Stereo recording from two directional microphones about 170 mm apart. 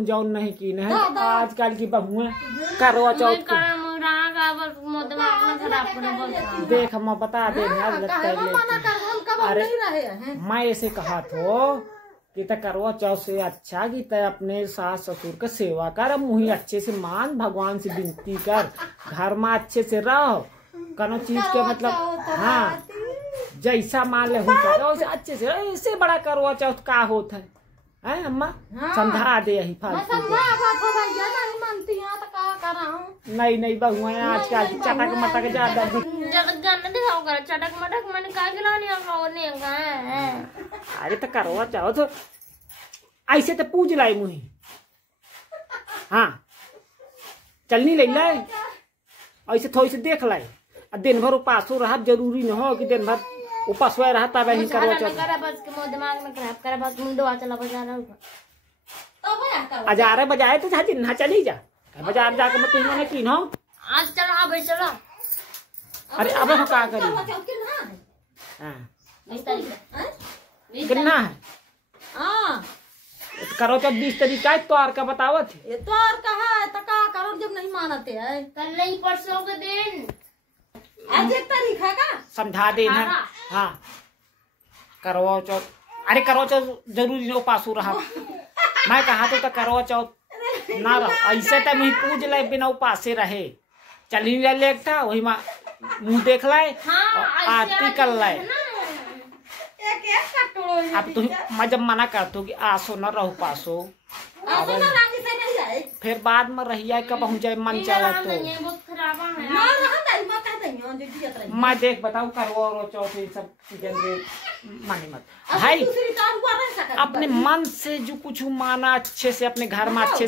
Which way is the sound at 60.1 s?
20° right (ahead or behind).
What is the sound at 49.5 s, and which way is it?
Speech, 15° right (ahead or behind).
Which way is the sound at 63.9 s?
10° right (ahead or behind).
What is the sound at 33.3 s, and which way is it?
A woman's voice, 15° right (ahead or behind).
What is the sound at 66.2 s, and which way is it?
Speech, centre (ahead or behind).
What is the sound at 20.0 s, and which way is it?
A woman's voice, 10° right (ahead or behind).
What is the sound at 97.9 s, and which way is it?
Speech, centre (ahead or behind).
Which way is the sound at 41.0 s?
10° right (ahead or behind).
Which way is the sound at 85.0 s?
Centre (ahead or behind).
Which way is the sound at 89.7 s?
Centre (ahead or behind).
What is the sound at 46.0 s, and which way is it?
Gasp, 10° right (ahead or behind).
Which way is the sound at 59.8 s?
15° right (ahead or behind).